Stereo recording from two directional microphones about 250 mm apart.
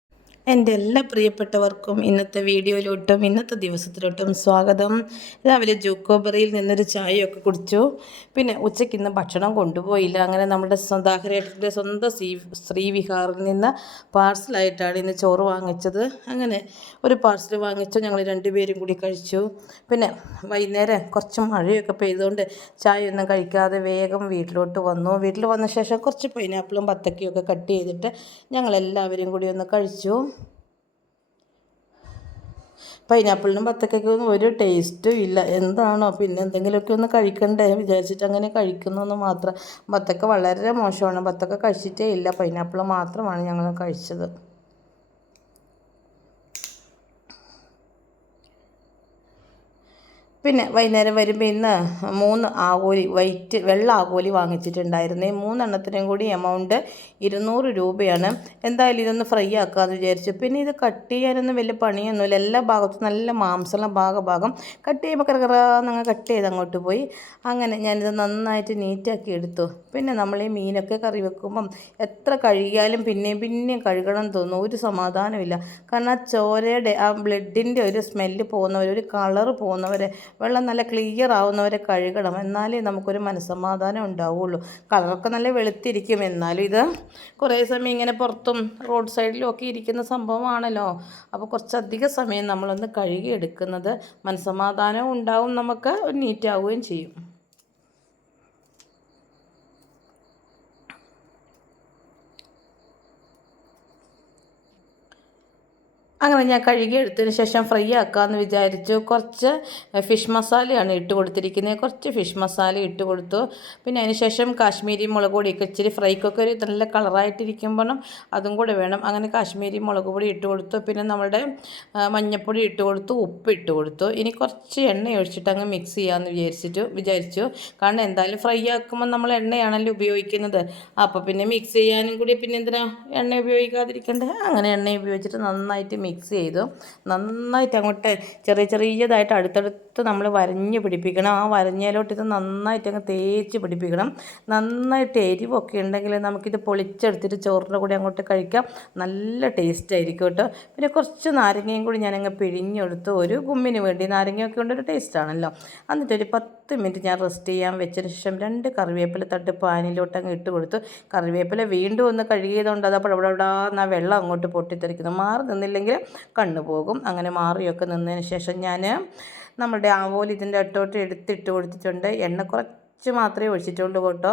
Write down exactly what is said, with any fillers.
എൻ്റെ എല്ലാ പ്രിയപ്പെട്ടവർക്കും ഇന്നത്തെ വീഡിയോയിലോട്ടും ഇന്നത്തെ ദിവസത്തിലോട്ടും സ്വാഗതം. രാവിലെ ജൂക്കോബറിയിൽ നിന്നൊരു ചായയൊക്കെ കുടിച്ചു. പിന്നെ ഉച്ചയ്ക്ക് ഇന്ന് ഭക്ഷണം കൊണ്ടുപോയില്ല. അങ്ങനെ നമ്മുടെ സുധാകരേട്ടൻ്റെ സ്വന്തം ശ്രീ ശ്രീവിഹാറിൽ നിന്ന് പാർസലായിട്ടാണ് ഇന്ന് ചോറ് വാങ്ങിച്ചത്. അങ്ങനെ ഒരു പാർസൽ വാങ്ങിച്ചു, ഞങ്ങൾ രണ്ടുപേരും കൂടി കഴിച്ചു. പിന്നെ വൈകുന്നേരം കുറച്ച് മഴയൊക്കെ പെയ്തുകൊണ്ട് ചായയൊന്നും കഴിക്കാതെ വേഗം വീട്ടിലോട്ട് വന്നു. വീട്ടിൽ വന്ന ശേഷം കുറച്ച് പൈനാപ്പിളും ബത്തക്കയൊക്കെ കട്ട് ചെയ്തിട്ട് ഞങ്ങളെല്ലാവരും കൂടി ഒന്ന് കഴിച്ചു. പൈനാപ്പിളിനും ബത്തക്കൊന്നും ഒരു ടേസ്റ്റും ഇല്ല. എന്താണോ, പിന്നെ എന്തെങ്കിലുമൊക്കെ ഒന്ന് കഴിക്കണ്ടേ വിചാരിച്ചിട്ട് അങ്ങനെ കഴിക്കുന്നതെന്ന് മാത്രം. ബത്തക്ക വളരെ മോശമാണ്, ബത്തക്ക കഴിച്ചിട്ടേ ഇല്ല. പൈനാപ്പിൾ മാത്രമാണ് ഞങ്ങൾ കഴിച്ചത്. പിന്നെ വൈകുന്നേരം വരുമ്പോൾ ഇന്ന് മൂന്ന് ആകോലി വൈറ്റ് വെള്ള ആകോലി വാങ്ങിച്ചിട്ടുണ്ടായിരുന്നു. ഈ മൂന്നെണ്ണത്തിനും കൂടി എമൗണ്ട് ഇരുന്നൂറ് രൂപയാണ്. എന്തായാലും ഇതൊന്ന് ഫ്രൈ ആക്കാമെന്ന് വിചാരിച്ചു. പിന്നെ ഇത് കട്ട് ചെയ്യാനൊന്നും വലിയ പണിയൊന്നുമില്ല. എല്ലാ ഭാഗത്തും നല്ല മാംസമുള്ള ഭാഗ ഭാഗം കട്ട് ചെയ്യുമ്പോൾ കറകറാന്നങ്ങ് കട്ട് ചെയ്ത് അങ്ങോട്ട് പോയി. അങ്ങനെ ഞാനിത് നന്നായിട്ട് നീറ്റാക്കി എടുത്തു. പിന്നെ നമ്മൾ ഈ മീനൊക്കെ കറി വെക്കുമ്പം എത്ര കഴുകിയാലും പിന്നെയും പിന്നെയും കഴുകണം തോന്നും, ഒരു സമാധാനമില്ല. കാരണം ആ ചോരയുടെ ആ ബ്ലഡിൻ്റെ ഒരു സ്മെല്ല് പോകുന്നവർ, ഒരു കളറ് പോകുന്നവരെ, വെള്ളം നല്ല ക്ലിയർ ആവുന്നവരെ കഴുകണം. എന്നാലേ നമുക്കൊരു മനസ്സമാധാനം ഉണ്ടാവുള്ളൂ. കളറൊക്കെ നല്ല വെളുത്തിരിക്കും. എന്നാലും ഇത് കുറേ സമയം ഇങ്ങനെ പുറത്തും റോഡ് സൈഡിലും ഒക്കെ ഇരിക്കുന്ന സംഭവമാണല്ലോ. അപ്പോൾ കുറച്ചധികം സമയം നമ്മളൊന്ന് കഴുകി എടുക്കുന്നത് മനസ്സമാധാനവും ഉണ്ടാവും, നമുക്ക് നീറ്റാവുകയും ചെയ്യും. അങ്ങനെ ഞാൻ കഴുകി എടുത്തതിന് ശേഷം ഫ്രൈ ആക്കാമെന്ന് വിചാരിച്ചു. കുറച്ച് ഫിഷ് മസാലയാണ് ഇട്ട് കൊടുത്തിരിക്കുന്നത്. കുറച്ച് ഫിഷ് മസാല ഇട്ട് കൊടുത്തു. പിന്നെ അതിന് ശേഷം കാശ്മീരി മുളക് പൊടിയൊക്കെ ഇച്ചിരി ഫ്രൈക്കൊക്കെ ഒരു നല്ല കളറായിട്ടിരിക്കുമ്പോഴും അതും കൂടെ വേണം. അങ്ങനെ കാശ്മീരി മുളക് പൊടി ഇട്ട് കൊടുത്തു. പിന്നെ നമ്മുടെ മഞ്ഞൾപ്പൊടി ഇട്ട് കൊടുത്തു, ഉപ്പ് ഇട്ട് കൊടുത്തു. ഇനി കുറച്ച് എണ്ണ ഒഴിച്ചിട്ട് അങ്ങ് മിക്സ് ചെയ്യാമെന്ന് വിചാരിച്ചിട്ട് വിചാരിച്ചു കാരണം എന്തായാലും ഫ്രൈ ആക്കുമ്പോൾ നമ്മൾ എണ്ണയാണല്ലോ ഉപയോഗിക്കുന്നത്. അപ്പോൾ പിന്നെ മിക്സ് ചെയ്യാനും കൂടി പിന്നെ എന്തിനാ എണ്ണ ഉപയോഗിക്കാതിരിക്കണ്ടേ. അങ്ങനെ എണ്ണ ഉപയോഗിച്ചിട്ട് നന്നായിട്ട് മിക്സ് ചെയ്തു. നന്നായിട്ട് അങ്ങോട്ട് ചെറിയ ചെറിയതായിട്ട് അടുത്തടുത്ത് നമ്മൾ വരഞ്ഞ് പിടിപ്പിക്കണം. ആ വരഞ്ഞയിലോട്ട് ഇത് നന്നായിട്ട് അങ്ങ് തേച്ച് പിടിപ്പിക്കണം. നന്നായിട്ട് എരിവൊക്കെ ഉണ്ടെങ്കിൽ നമുക്കിത് പൊളിച്ചെടുത്തിട്ട് ചോറിൻ്റെ കൂടെ അങ്ങോട്ട് കഴിക്കാം. നല്ല ടേസ്റ്റ് ആയിരിക്കും കേട്ടോ. പിന്നെ കുറച്ച് നാരങ്ങയും കൂടി ഞാനങ്ങ് പിഴിഞ്ഞെടുത്തു, ഒരു ഗുമ്മിന് വേണ്ടി. നാരങ്ങയൊക്കെ കൊണ്ടൊരു ടേസ്റ്റാണല്ലോ. എന്നിട്ടൊരു പത്ത് മിനിറ്റ് ഞാൻ റെസ്റ്റ് ചെയ്യാൻ വെച്ചതിന് ശേഷം രണ്ട് കറിവേപ്പില തട്ട് പാനിലോട്ട് അങ്ങ് ഇട്ട് കൊടുത്തു. കറിവേപ്പില വീണ്ടും ഒന്ന് കഴുകിയതുകൊണ്ട് അത് അപ്പോൾ അവിടെ ഇവിടെ ആ വെള്ളം അങ്ങോട്ട് പൊട്ടിത്തെറിക്കുന്നു. മാറി നിന്നില്ലെങ്കിൽ കണ്ണു പോകും. അങ്ങനെ മാറിയൊക്കെ നിന്നതിന് ശേഷം ഞാൻ നമ്മുടെ ആവോലി ഇതിൻ്റെ അട്ടോട്ട് എടുത്തിട്ട് കൊടുത്തിട്ടുണ്ട്. എണ്ണ കുറച്ച് മാത്രമേ ഒഴിച്ചിട്ടുള്ളൂ കേട്ടോ.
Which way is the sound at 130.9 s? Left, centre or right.
Left.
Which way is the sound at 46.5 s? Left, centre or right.
Left.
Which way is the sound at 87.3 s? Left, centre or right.
Centre.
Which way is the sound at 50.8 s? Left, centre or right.
Centre.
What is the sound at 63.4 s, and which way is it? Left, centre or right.
A woman's voice, centre.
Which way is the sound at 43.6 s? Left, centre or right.
Centre.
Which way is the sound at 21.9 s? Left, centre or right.
Left.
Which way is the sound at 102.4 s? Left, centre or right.
Centre.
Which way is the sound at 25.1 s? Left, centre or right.
Centre.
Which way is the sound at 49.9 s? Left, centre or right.
Centre.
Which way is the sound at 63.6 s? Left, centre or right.
Centre.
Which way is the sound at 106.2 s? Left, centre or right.
Centre.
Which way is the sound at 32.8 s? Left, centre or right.
Centre.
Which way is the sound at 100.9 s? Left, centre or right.
Centre.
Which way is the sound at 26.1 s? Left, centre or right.
Left.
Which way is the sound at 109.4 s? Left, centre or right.
Centre.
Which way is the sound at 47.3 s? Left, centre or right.
Centre.